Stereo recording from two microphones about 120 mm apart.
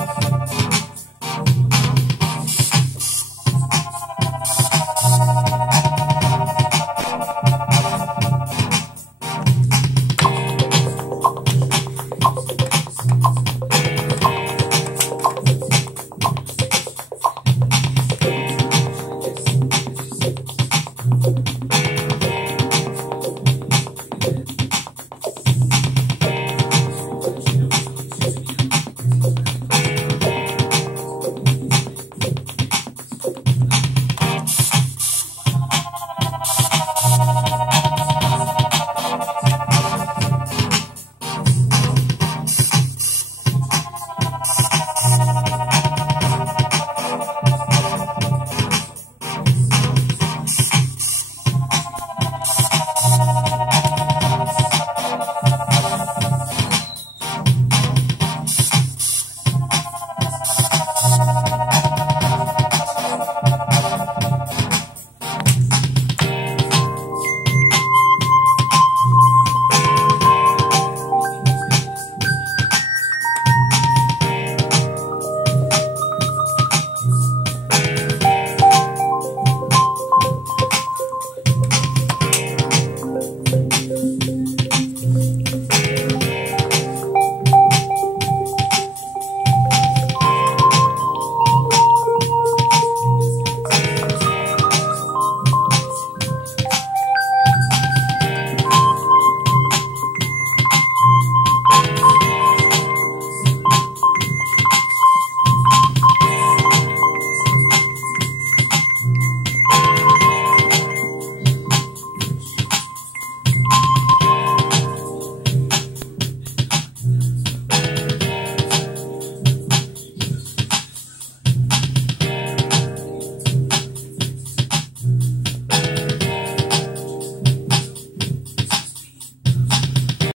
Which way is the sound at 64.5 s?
40° right (ahead or behind).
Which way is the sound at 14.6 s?
65° right (ahead or behind).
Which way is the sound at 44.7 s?
25° right (ahead or behind).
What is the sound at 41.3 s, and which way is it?
Music, 30° right (ahead or behind).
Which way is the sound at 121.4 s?
45° right (ahead or behind).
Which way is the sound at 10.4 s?
45° right (ahead or behind).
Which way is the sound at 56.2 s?
30° right (ahead or behind).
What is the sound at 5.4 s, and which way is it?
Music, 35° right (ahead or behind).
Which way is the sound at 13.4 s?
55° right (ahead or behind).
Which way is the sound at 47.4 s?
25° right (ahead or behind).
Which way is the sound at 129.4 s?
40° right (ahead or behind).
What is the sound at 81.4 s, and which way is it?
Music, 90° right.